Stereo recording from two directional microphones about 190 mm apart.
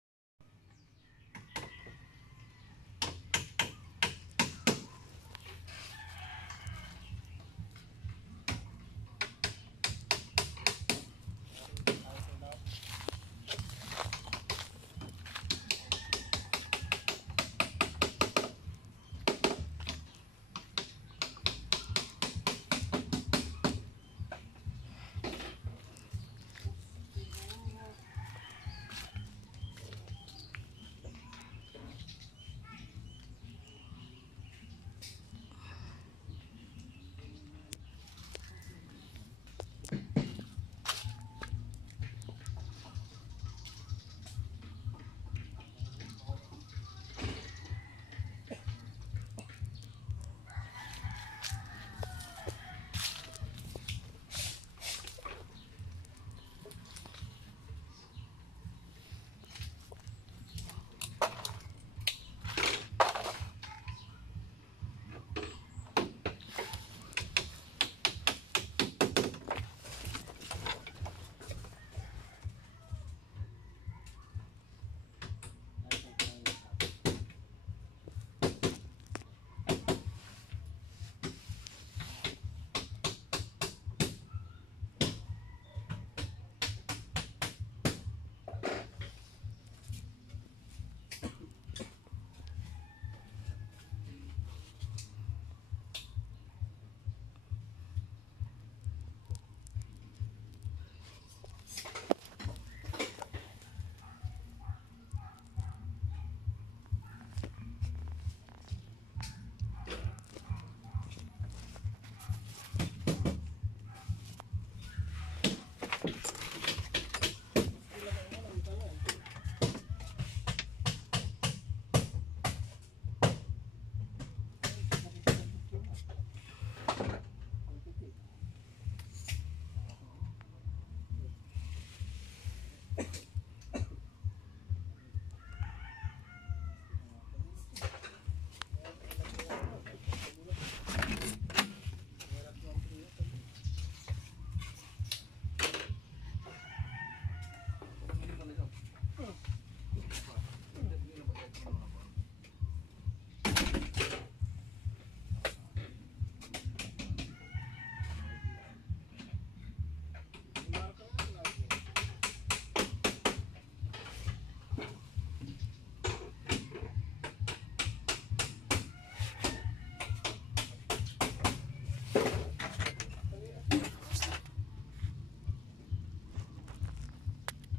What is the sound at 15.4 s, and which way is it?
Tap, 50° right (ahead or behind).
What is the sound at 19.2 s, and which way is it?
Music, 40° right (ahead or behind).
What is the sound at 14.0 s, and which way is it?
Typewriter, 5° right (ahead or behind).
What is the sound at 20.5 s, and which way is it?
Finger snapping, 40° right (ahead or behind).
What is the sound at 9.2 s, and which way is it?
Tap, 50° right (ahead or behind).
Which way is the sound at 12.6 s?
5° right (ahead or behind).